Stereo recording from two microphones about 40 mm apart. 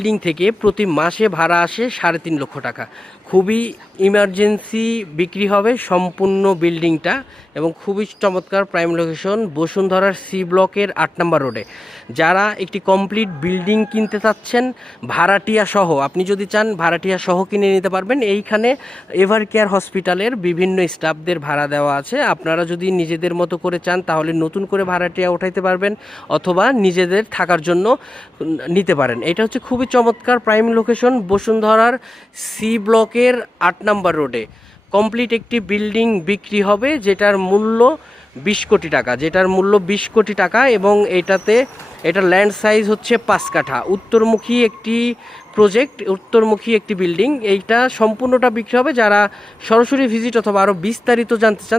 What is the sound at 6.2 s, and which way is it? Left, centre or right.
Speech, centre.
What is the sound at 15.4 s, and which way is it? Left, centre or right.
Speech, left.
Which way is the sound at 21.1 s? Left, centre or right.
Left.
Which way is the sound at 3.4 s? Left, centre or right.
Left.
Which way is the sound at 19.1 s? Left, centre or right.
Left.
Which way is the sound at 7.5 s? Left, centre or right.
Centre.